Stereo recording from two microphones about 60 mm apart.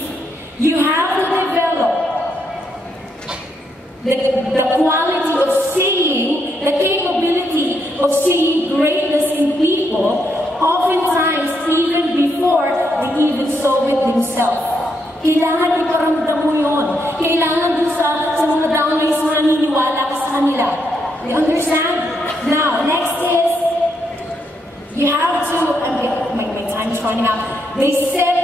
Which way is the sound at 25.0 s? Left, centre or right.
Right.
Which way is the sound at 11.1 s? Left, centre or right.
Right.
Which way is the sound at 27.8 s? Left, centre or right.
Right.